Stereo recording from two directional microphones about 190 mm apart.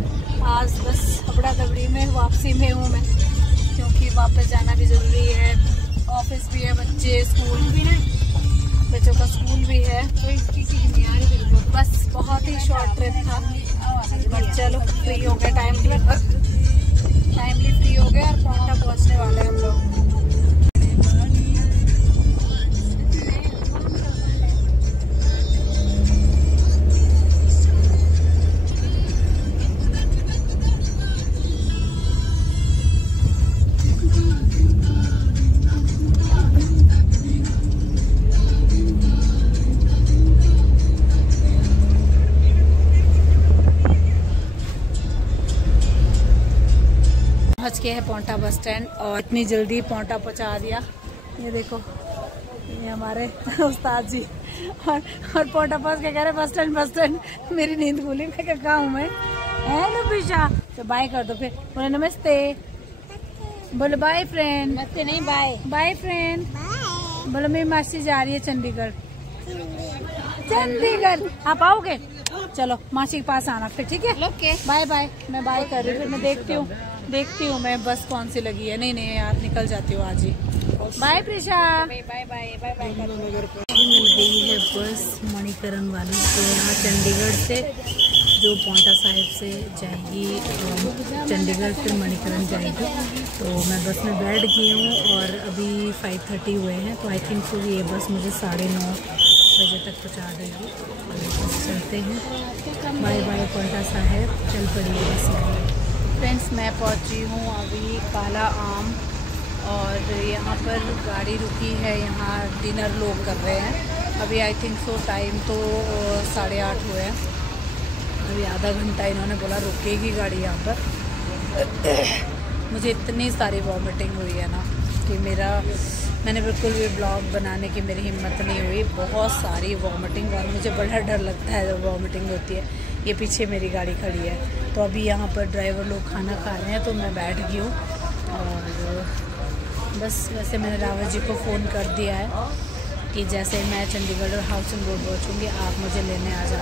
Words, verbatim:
आज बस हबड़ा दबड़ी में वापसी में हूँ मैं, क्योंकि वापस जाना भी ज़रूरी है। ऑफिस भी है, बच्चे स्कूल भी है, बच्चों का स्कूल भी है, तो बस बहुत ही शॉर्ट ट्रिप था। बट चलो फ्री हो गए, टाइमली टाइमली फ्री हो गए और पहुंचा पहुंचने वाले हैं हम लोग। पहुँच गए हैं पोंटा बस स्टैंड और इतनी जल्दी पोंटा पहुँचा दिया। ये देखो, ये हमारे उस्ताद जी और और पोंटा पहुँच के कह रहे बस स्टैंड बस स्टैंड। मेरी नींद खुली, मैं क्या कहाँ हूँ मैं, है ना पीछा, तो बाय कर दो फिर। बोले नमस्ते, बोलो बाय फ्रेंड। नमस्ते नहीं, बाय बाय फ्रेंड। बोलो मेरी मासी जा रही है चंडीगढ़। चंडीगढ़ आप आओगे? चलो मासी के पास आना फिर, ठीक है? Okay bye bye. मैं बाय कर रही हूँ, फिर मैं देखती हूँ देखती हूँ मैं बस कौन सी लगी है। नहीं नहीं यार, निकल जाती हूँ आज ही। Bye Prisha, bye bye bye bye. मिल गई है बस मणिकरण वाली, तो यहाँ चंडीगढ़ से जो पोंटा साहिब से जाएगी चंडीगढ़ फिर मणिकरण जाएगी। तो मैं बस में बैठ गई हूँ और अभी फाइव थर्टी हुए हैं, तो आई थिंक सो ये बस मुझे साढ़े नौ बजे तक पहुँचा देगी। तो चलते हैं, बाय बाय पोंटा साहिब, चल पड़ी बस। फ्रेंड्स मैं पहुंची हूँ अभी काला आम और यहाँ पर गाड़ी रुकी है, यहाँ डिनर लोग कर रहे हैं। अभी आई थिंक सो टाइम तो साढ़े आठ हुए हैं, अभी आधा घंटा इन्होंने बोला रुकेगी गाड़ी यहाँ पर। मुझे इतनी सारी वॉमिटिंग हुई है ना कि मेरा मैंने बिल्कुल भी ब्लॉग बनाने की मेरी हिम्मत नहीं हुई। बहुत सारी वॉमिटिंग, और मुझे बड़ा डर लगता है जब वॉमिटिंग होती है। ये पीछे मेरी गाड़ी खड़ी है, तो अभी यहाँ पर ड्राइवर लोग खाना खा रहे हैं, तो मैं बैठ गई हूँ। और बस वैसे मैंने रावत जी को फ़ोन कर दिया है कि जैसे मैं चंडीगढ़ और हाउसिंग बोर्ड पहुँचूँगी आप मुझे लेने आ जाना।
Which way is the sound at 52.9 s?
15° right (ahead or behind).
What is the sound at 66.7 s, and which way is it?
Music, 10° left (ahead or behind).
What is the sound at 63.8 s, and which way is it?
A woman's voice, 10° right (ahead or behind).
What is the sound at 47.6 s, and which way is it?
A woman's voice, centre (ahead or behind).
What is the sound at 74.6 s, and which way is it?
A woman's voice, 20° right (ahead or behind).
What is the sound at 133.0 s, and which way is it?
Speech, 10° left (ahead or behind).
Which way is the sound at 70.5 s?
10° right (ahead or behind).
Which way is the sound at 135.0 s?
5° left (ahead or behind).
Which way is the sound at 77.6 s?
10° right (ahead or behind).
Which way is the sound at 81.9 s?
10° left (ahead or behind).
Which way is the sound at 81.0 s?
10° right (ahead or behind).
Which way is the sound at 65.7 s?
5° right (ahead or behind).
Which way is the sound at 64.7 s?
20° left (ahead or behind).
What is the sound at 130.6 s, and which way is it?
Speech, 5° left (ahead or behind).